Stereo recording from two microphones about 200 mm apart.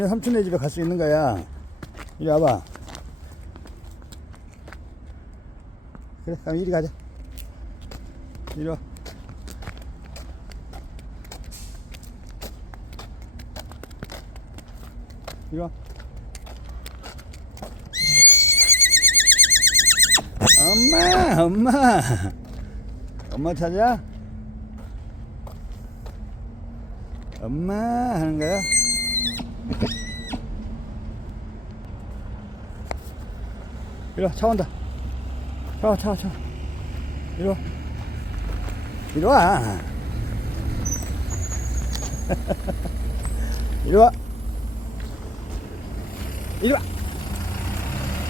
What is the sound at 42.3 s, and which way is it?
Vehicle, 15° left (ahead or behind).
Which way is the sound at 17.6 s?
15° left (ahead or behind).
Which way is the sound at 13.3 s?
15° left (ahead or behind).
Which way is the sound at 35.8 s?
10° left (ahead or behind).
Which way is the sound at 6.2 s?
15° left (ahead or behind).